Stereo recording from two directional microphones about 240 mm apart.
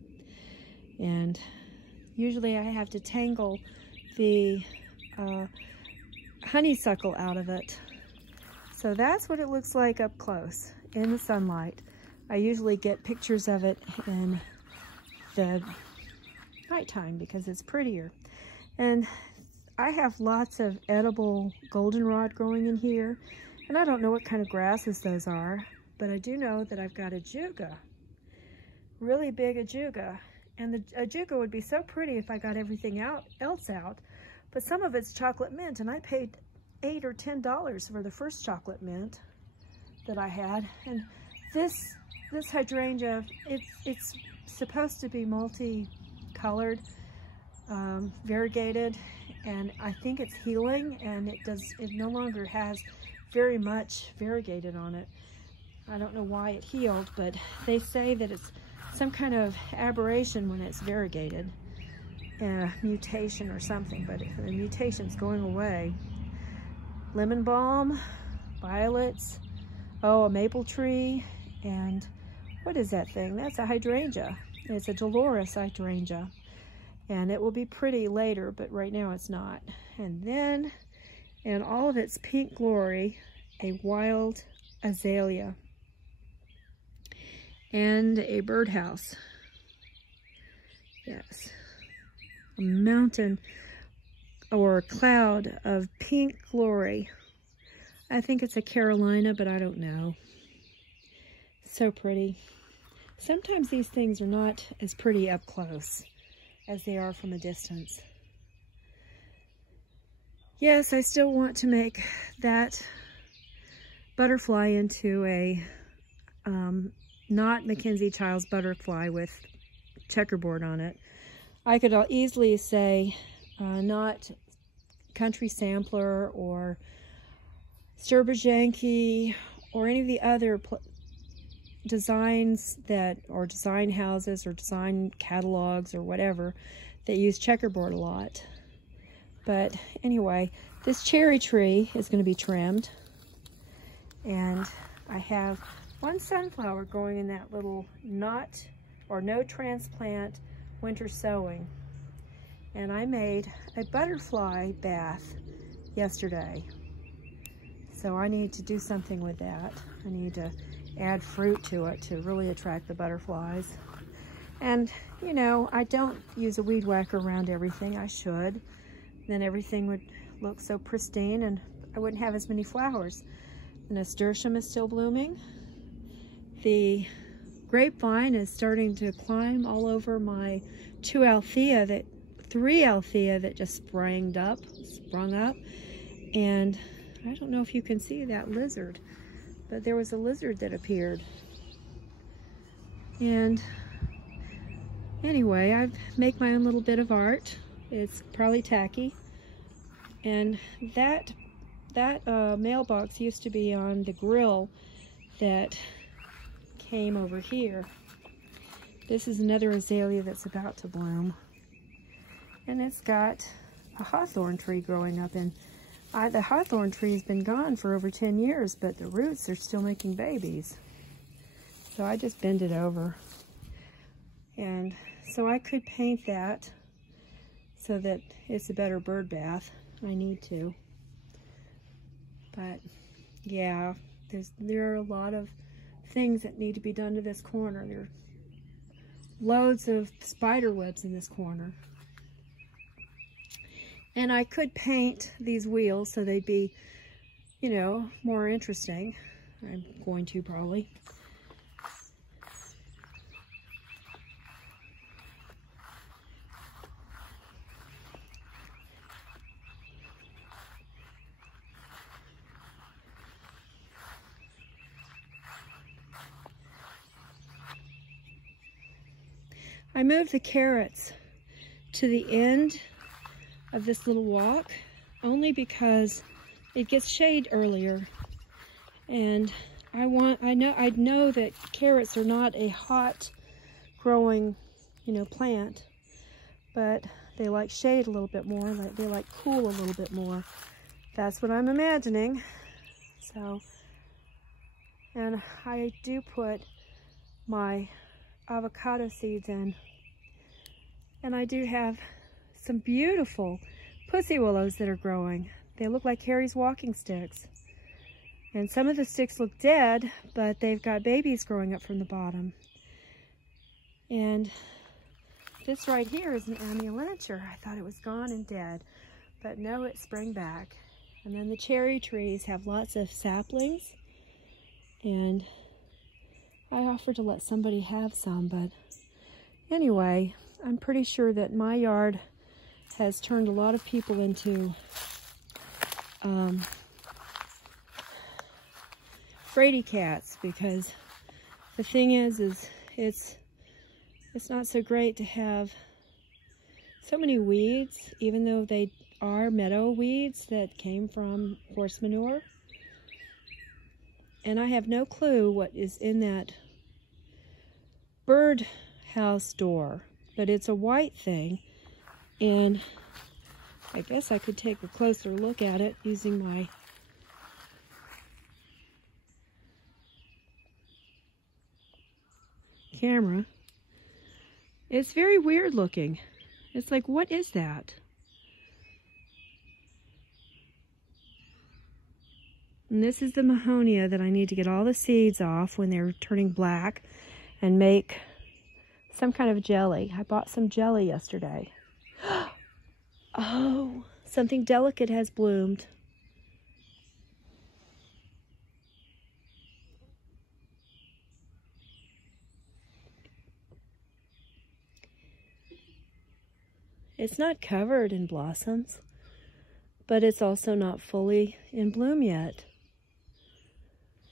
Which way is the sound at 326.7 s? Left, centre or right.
Right.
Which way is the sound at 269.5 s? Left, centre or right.
Centre.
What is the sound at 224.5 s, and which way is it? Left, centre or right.
Speech, centre.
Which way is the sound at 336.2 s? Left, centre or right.
Centre.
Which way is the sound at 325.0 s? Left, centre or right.
Right.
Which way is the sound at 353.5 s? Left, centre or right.
Left.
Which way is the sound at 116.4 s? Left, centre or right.
Centre.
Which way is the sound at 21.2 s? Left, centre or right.
Right.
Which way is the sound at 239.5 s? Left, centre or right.
Centre.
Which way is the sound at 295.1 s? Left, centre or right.
Centre.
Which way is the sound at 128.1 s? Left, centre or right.
Centre.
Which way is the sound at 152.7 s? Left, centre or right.
Centre.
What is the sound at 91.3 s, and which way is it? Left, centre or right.
Bird, centre.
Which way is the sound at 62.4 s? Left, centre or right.
Centre.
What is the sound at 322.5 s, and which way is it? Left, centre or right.
A woman's voice, centre.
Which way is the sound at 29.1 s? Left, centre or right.
Centre.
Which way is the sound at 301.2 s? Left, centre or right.
Centre.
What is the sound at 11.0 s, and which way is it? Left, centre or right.
A woman's voice, centre.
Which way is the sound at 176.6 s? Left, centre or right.
Centre.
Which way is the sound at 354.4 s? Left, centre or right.
Centre.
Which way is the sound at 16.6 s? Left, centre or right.
Centre.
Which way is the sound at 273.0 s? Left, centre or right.
Centre.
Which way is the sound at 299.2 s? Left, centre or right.
Centre.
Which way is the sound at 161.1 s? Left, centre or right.
Centre.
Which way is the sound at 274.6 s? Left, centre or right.
Right.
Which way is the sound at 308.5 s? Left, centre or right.
Centre.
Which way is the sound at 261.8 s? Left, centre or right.
Centre.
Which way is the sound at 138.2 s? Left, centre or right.
Centre.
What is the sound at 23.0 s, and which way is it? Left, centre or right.
A woman's voice, centre.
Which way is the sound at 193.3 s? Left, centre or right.
Centre.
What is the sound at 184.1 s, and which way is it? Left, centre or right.
Speech, right.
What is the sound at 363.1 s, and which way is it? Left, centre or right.
Walk, centre.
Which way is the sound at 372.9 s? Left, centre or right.
Centre.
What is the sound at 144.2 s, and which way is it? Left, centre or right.
Speech, centre.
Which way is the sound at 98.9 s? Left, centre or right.
Centre.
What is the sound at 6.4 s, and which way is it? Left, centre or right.
A woman's voice, centre.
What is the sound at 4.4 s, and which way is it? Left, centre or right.
A woman's voice, centre.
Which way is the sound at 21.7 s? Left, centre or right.
Centre.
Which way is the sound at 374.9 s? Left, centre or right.
Centre.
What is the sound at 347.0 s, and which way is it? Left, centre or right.
Speech, centre.